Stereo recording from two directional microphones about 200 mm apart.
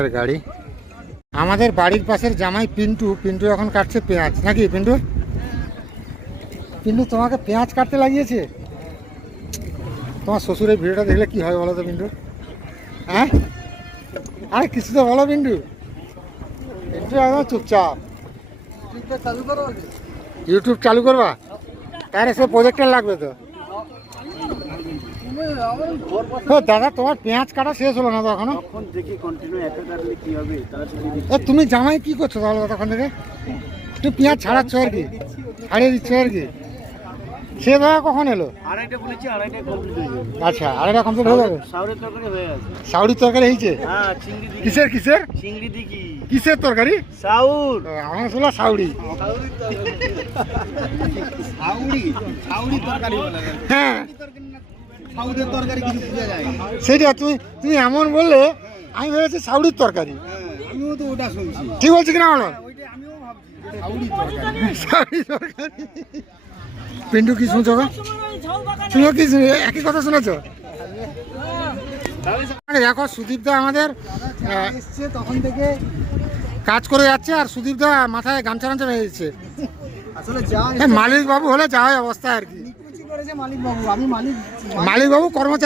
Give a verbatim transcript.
গাড়ি। আমাদের বাড়ির পাশের জামাই পিন্টু পিন্টু এখন কাটছে পেঁয়াজ, নাকি পিন্টু? পিন্টু তোমাকে পেঁয়াজ কাটতে লাগিয়েছে? তোমার শ্বশুরের ভিডিওটা দেখলে কি হয় বলো তো পিন্টু? হ্যাঁ, আরে কিছু তো বলো পিন্টু। পিন্টু একদম চুপচাপ। ইউটিউব চালু করবা? তাহলে সে প্রজেক্টর লাগবে তো। দাদা তোমার পেঁয়াজ কাটা শেষ হলো না তো এখনো? তুমি জামাই কি করছো তাহলে তখন থেকে? তুমি পেঁয়াজ ছাড়াচ্ছ আর কি, ছাড়িয়ে দিচ্ছ আর কি। সে দাদা কখন এলো? আচ্ছা, আড়াইটা কমপ্লিট হয়ে যাবে। সাউরির তরকারি হয়েছে? কিসের কিসের কিসের তরকারি? আমার শুনলো সাউরি। হ্যাঁ সেটা তুমি তুমি এমন বললে আমি ভেবেছি সাউরির তরকারি। ঠিক বলছি কিনা বলো? পিন্টু কি শুনছো? তুমিও কি একই কথা শুনেছ? দেখো সুদীপ দা আমাদের তখন থেকে কাজ করে যাচ্ছে, আর সুদীপ দা মাথায় গামছা গামছা হয়ে যাচ্ছে। মালিক বাবু হলে যা হয় অবস্থা আর কি। মালিক বাবু কর্মচারী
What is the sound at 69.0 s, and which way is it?
Speech, 5° right (ahead or behind).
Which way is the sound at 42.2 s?
25° left (ahead or behind).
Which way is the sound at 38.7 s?
50° left (ahead or behind).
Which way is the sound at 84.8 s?
Centre (ahead or behind).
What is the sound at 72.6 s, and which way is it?
Speech, centre (ahead or behind).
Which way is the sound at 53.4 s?
5° left (ahead or behind).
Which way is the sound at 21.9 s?
5° left (ahead or behind).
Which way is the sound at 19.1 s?
15° left (ahead or behind).